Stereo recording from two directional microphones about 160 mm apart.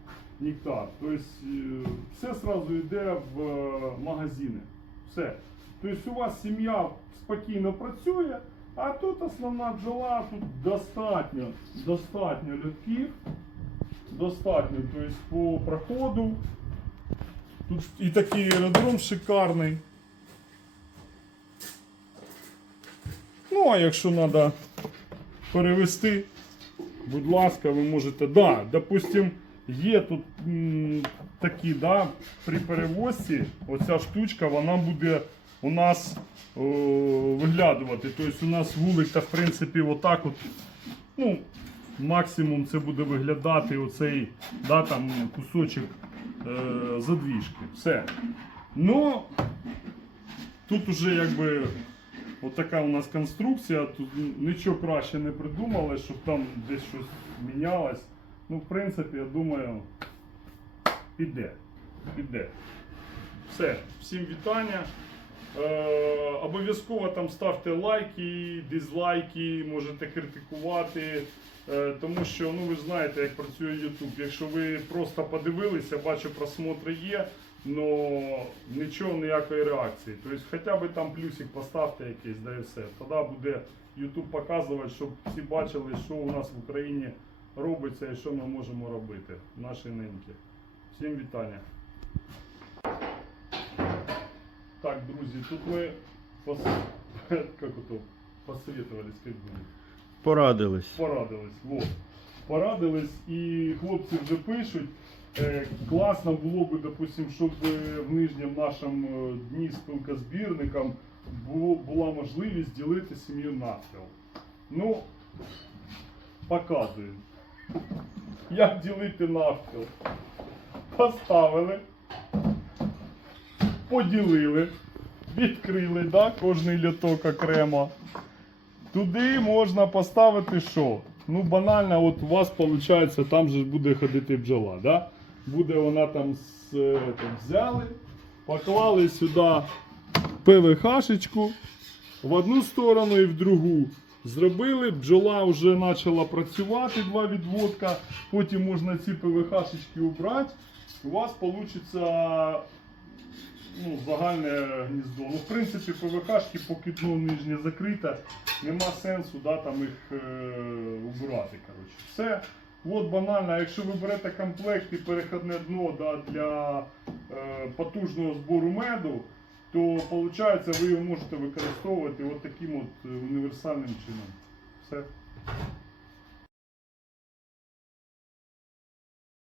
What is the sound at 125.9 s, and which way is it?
Speech, 5° left (ahead or behind).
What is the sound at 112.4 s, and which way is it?
Speech, 10° left (ahead or behind).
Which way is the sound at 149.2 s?
Centre (ahead or behind).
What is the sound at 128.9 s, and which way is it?
Speech, 15° left (ahead or behind).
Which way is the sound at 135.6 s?
45° left (ahead or behind).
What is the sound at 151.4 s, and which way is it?
Speech, centre (ahead or behind).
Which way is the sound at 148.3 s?
10° left (ahead or behind).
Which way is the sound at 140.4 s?
25° left (ahead or behind).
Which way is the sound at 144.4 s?
40° left (ahead or behind).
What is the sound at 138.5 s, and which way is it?
A man's voice, 40° left (ahead or behind).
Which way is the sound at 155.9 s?
5° left (ahead or behind).